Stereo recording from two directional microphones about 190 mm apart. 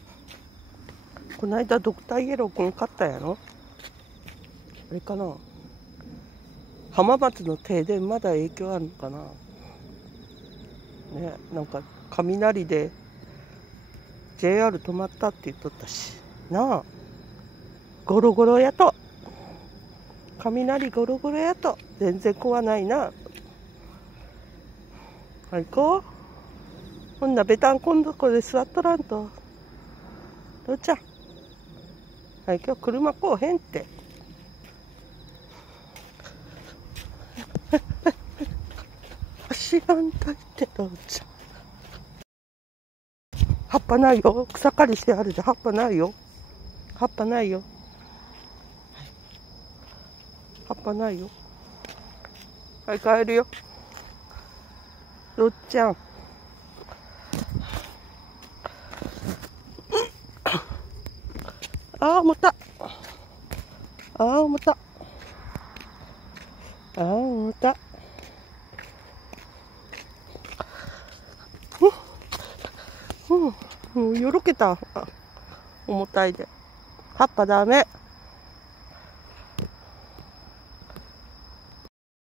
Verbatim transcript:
この間ドクターイエロー君買ったやろ。あれかな、浜松の停電まだ影響あるのかなね。なんか雷で ジェイアール 止まったって言っとったしなあ。ゴロゴロやと雷ゴロゴロやと全然怖ないな。あいこう、ほんなベタンコンどこで座っとらんと。どうちゃん、はい、今日車来おへんって走らんといて。どうちゃん、葉っぱないよ。草刈りしてあるで葉っぱないよ。葉っぱないよ。葉っぱないよ。はい、帰るよ。どっちゃん。ああ、重た。ああ、重た。ああ、重た。うん、うん、よろけた。重たいで。葉っぱダメ。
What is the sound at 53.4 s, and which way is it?
Cricket, 35° right (ahead or behind).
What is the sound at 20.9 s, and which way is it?
Speech, 10° right (ahead or behind).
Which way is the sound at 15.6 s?
20° right (ahead or behind).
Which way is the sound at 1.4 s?
10° right (ahead or behind).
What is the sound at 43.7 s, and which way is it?
Speech, 10° right (ahead or behind).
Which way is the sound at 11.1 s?
10° right (ahead or behind).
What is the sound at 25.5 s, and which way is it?
Speech, 10° right (ahead or behind).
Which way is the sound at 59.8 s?
15° left (ahead or behind).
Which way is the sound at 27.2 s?
10° right (ahead or behind).